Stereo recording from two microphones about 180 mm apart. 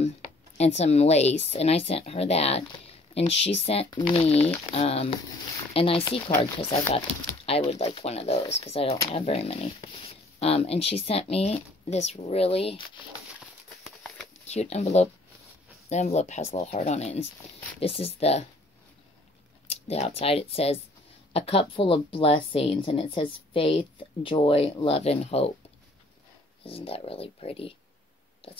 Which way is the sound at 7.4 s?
35° left (ahead or behind).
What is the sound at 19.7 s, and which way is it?
A woman's voice, 35° left (ahead or behind).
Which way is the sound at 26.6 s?
30° left (ahead or behind).